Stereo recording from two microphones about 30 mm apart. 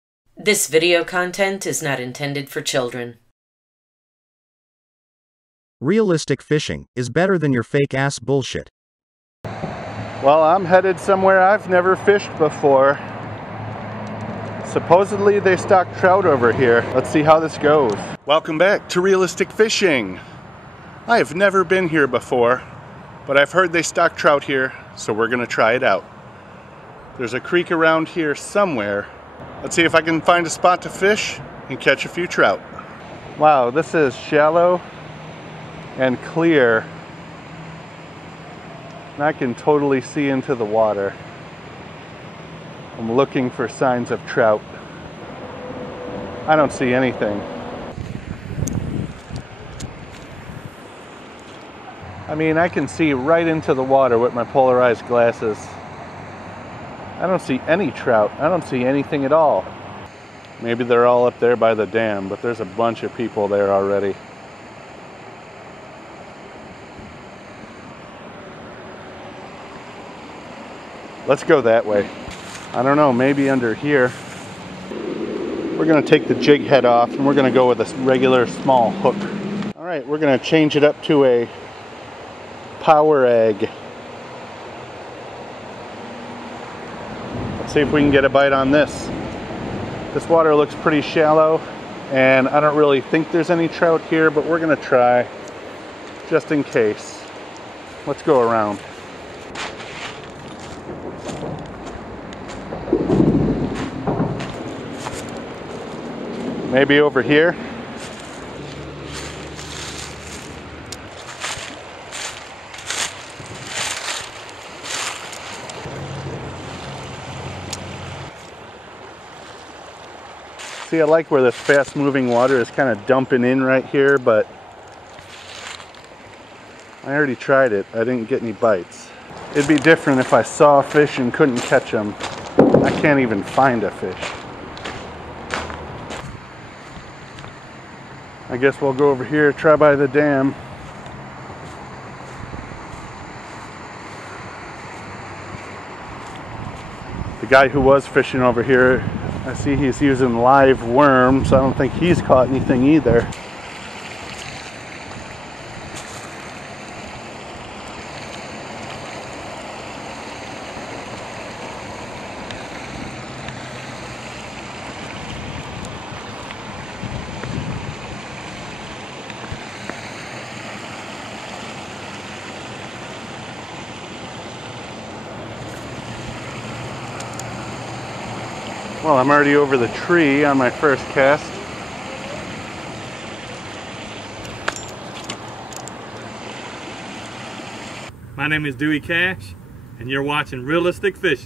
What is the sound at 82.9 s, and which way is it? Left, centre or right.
Speech, right.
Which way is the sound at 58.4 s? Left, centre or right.
Left.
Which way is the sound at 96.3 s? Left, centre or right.
Centre.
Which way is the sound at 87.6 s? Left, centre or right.
Centre.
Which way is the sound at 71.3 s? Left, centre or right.
Centre.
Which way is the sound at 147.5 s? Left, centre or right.
Centre.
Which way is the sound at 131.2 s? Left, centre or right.
Centre.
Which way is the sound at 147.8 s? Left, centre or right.
Centre.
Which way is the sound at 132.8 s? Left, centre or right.
Centre.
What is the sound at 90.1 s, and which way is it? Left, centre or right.
Speech, centre.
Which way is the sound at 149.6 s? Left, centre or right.
Left.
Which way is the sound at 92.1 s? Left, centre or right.
Centre.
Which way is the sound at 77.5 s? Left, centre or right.
Centre.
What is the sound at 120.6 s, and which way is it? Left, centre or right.
Speech, centre.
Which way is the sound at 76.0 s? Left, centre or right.
Centre.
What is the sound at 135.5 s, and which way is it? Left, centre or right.
Walk, centre.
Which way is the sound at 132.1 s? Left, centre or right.
Centre.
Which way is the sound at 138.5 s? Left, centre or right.
Centre.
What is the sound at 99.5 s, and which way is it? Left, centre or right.
Vehicle, centre.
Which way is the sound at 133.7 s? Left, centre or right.
Centre.